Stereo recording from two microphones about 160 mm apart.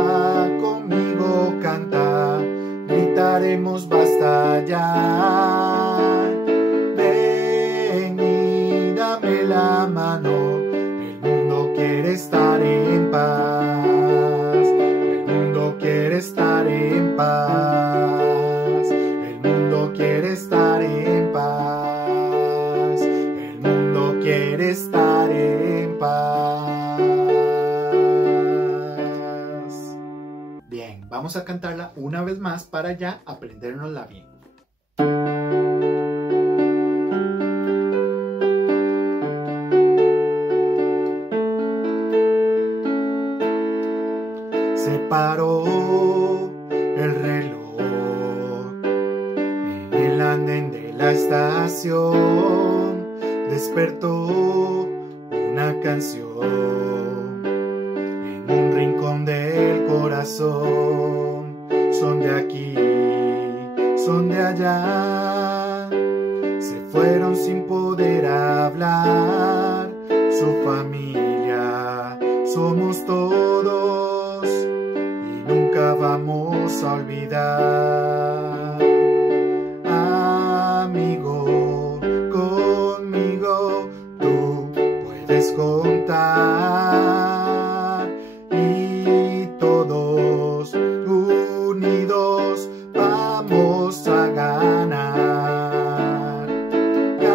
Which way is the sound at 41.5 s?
25° right (ahead or behind).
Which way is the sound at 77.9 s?
15° right (ahead or behind).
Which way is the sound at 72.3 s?
15° right (ahead or behind).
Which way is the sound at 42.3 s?
15° right (ahead or behind).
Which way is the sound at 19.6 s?
15° right (ahead or behind).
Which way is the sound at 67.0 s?
20° right (ahead or behind).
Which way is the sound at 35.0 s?
25° right (ahead or behind).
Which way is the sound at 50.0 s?
15° right (ahead or behind).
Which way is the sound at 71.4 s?
15° right (ahead or behind).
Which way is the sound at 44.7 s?
15° right (ahead or behind).